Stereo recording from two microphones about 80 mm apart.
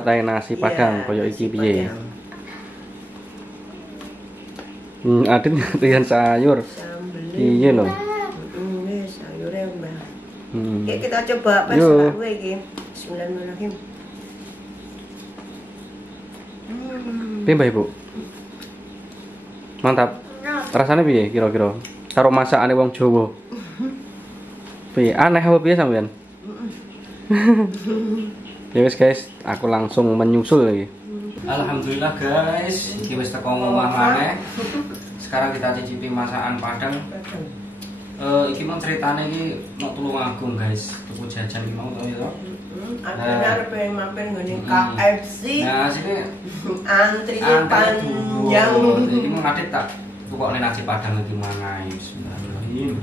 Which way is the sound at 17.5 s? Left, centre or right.
Centre.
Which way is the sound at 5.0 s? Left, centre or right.
Centre.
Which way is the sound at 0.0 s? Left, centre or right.
Centre.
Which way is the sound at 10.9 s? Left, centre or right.
Centre.